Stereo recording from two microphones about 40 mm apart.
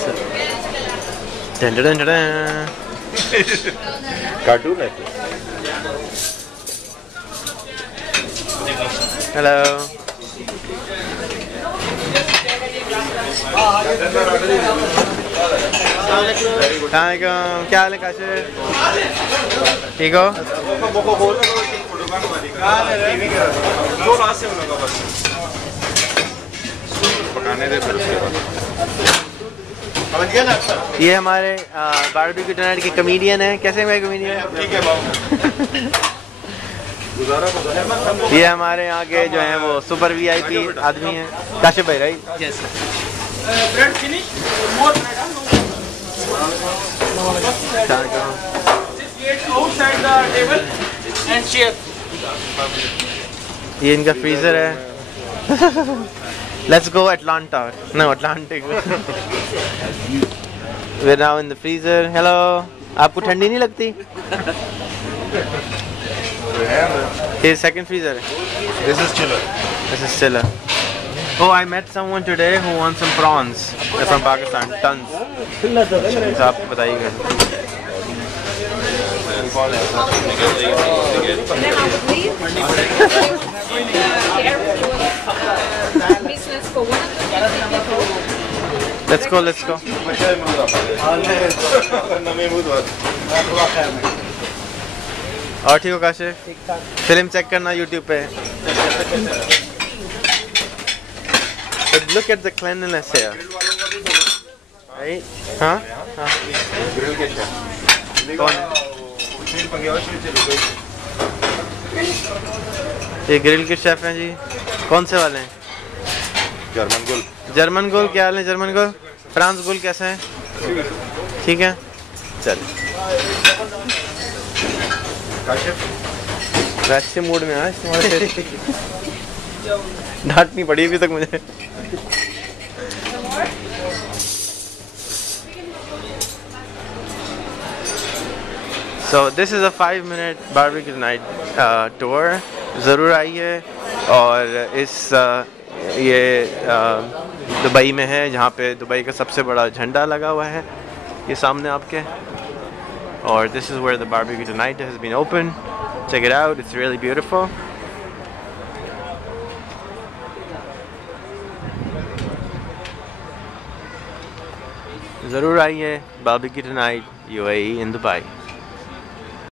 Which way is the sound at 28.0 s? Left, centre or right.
Right.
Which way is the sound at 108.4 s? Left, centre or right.
Left.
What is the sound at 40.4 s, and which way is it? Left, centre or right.
Speech, left.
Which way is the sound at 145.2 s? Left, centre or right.
Left.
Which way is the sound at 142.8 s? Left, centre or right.
Left.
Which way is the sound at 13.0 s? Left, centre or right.
Centre.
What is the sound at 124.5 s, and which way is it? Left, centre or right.
Train, centre.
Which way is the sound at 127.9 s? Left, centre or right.
Centre.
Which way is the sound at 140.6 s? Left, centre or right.
Left.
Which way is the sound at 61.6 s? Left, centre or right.
Left.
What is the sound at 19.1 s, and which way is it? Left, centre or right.
Speech, right.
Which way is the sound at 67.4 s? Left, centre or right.
Left.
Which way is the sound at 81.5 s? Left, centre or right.
Right.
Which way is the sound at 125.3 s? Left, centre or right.
Centre.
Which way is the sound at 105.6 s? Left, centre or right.
Left.